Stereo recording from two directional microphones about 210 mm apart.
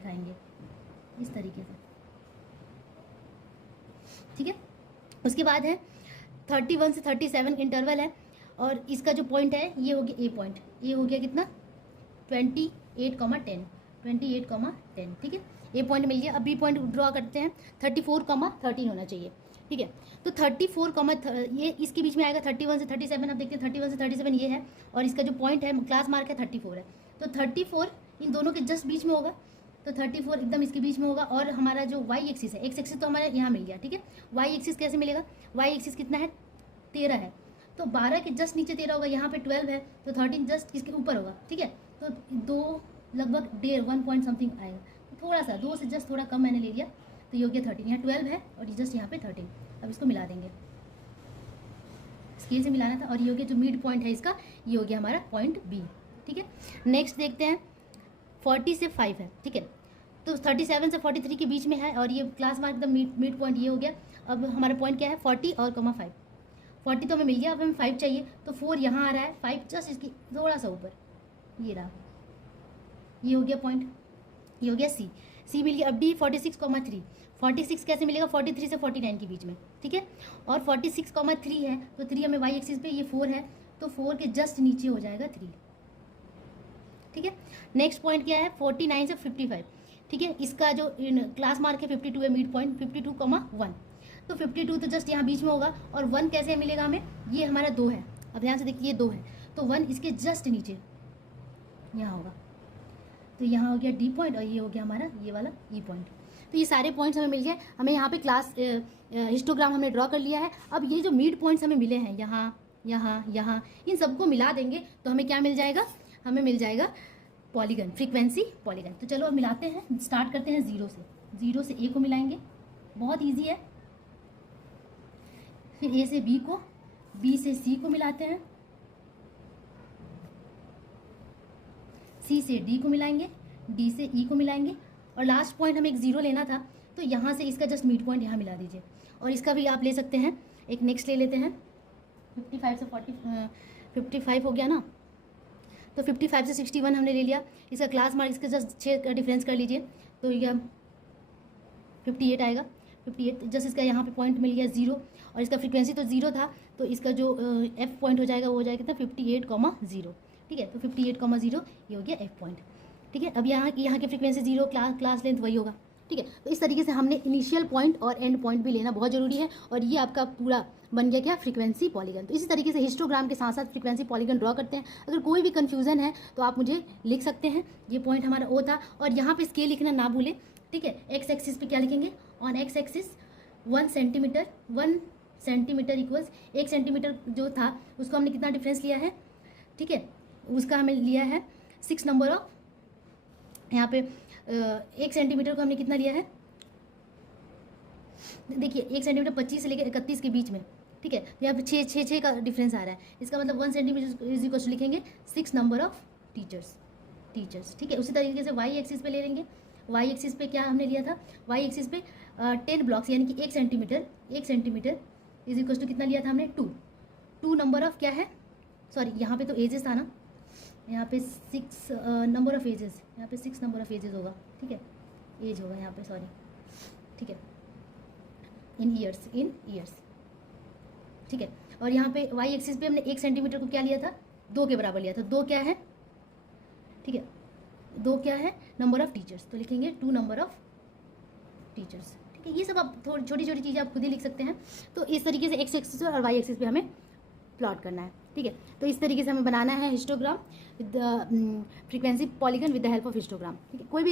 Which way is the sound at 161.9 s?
35° right (ahead or behind).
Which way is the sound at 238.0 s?
40° right (ahead or behind).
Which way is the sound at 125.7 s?
40° right (ahead or behind).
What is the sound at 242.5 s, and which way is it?
A woman's voice, 50° right (ahead or behind).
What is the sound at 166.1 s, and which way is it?
A woman's voice, 20° right (ahead or behind).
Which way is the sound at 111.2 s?
40° right (ahead or behind).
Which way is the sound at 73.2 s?
40° right (ahead or behind).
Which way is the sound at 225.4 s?
45° right (ahead or behind).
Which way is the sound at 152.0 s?
35° right (ahead or behind).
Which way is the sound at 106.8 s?
20° right (ahead or behind).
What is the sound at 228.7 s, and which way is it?
A woman's voice, 45° right (ahead or behind).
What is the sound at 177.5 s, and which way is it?
A woman's voice, 45° right (ahead or behind).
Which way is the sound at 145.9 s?
40° right (ahead or behind).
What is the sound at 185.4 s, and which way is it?
A woman's voice, 50° right (ahead or behind).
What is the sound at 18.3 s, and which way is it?
A woman's voice, 20° right (ahead or behind).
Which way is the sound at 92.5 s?
35° right (ahead or behind).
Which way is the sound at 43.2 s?
45° right (ahead or behind).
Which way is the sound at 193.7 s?
40° right (ahead or behind).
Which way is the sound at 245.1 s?
25° right (ahead or behind).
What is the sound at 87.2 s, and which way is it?
A woman's voice, 40° right (ahead or behind).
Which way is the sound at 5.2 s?
40° right (ahead or behind).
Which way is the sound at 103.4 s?
40° right (ahead or behind).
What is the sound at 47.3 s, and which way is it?
A woman's voice, 45° right (ahead or behind).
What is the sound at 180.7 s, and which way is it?
A woman's voice, 50° right (ahead or behind).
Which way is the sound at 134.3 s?
35° right (ahead or behind).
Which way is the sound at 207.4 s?
50° right (ahead or behind).